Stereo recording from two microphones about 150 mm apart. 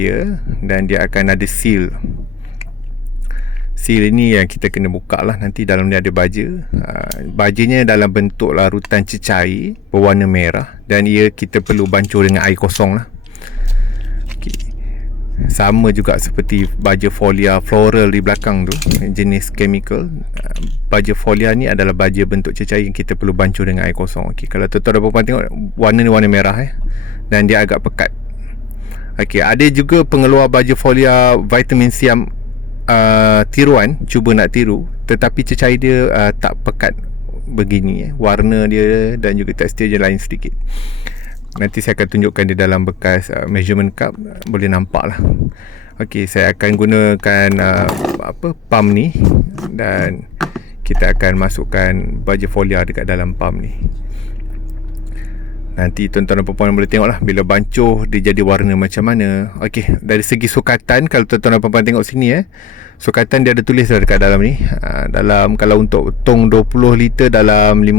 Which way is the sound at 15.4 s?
70° left (ahead or behind).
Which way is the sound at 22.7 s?
70° left (ahead or behind).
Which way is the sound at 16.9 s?
65° left (ahead or behind).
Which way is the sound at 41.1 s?
55° left (ahead or behind).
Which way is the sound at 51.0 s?
65° left (ahead or behind).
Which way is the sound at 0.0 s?
60° left (ahead or behind).